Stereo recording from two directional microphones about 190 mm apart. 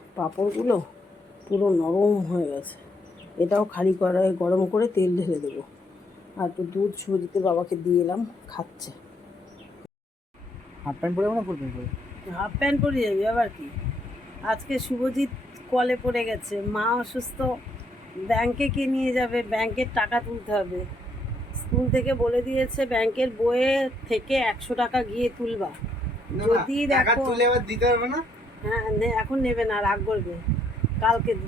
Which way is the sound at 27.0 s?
65° right (ahead or behind).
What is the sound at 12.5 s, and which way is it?
Speech, centre (ahead or behind).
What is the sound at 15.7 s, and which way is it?
Speech, centre (ahead or behind).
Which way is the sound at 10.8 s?
10° right (ahead or behind).